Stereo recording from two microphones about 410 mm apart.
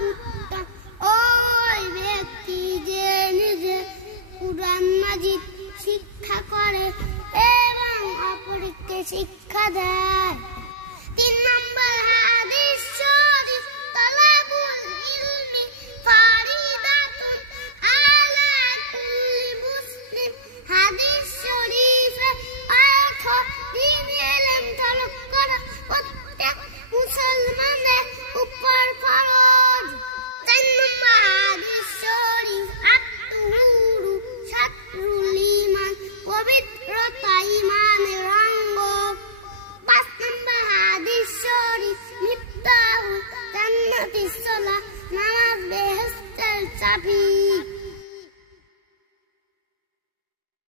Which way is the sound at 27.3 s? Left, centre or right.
Right.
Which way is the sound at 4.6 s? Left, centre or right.
Right.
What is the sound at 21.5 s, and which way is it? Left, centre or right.
Child singing, centre.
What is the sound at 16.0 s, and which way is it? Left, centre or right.
Music, right.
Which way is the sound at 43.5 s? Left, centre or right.
Centre.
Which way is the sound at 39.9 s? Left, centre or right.
Centre.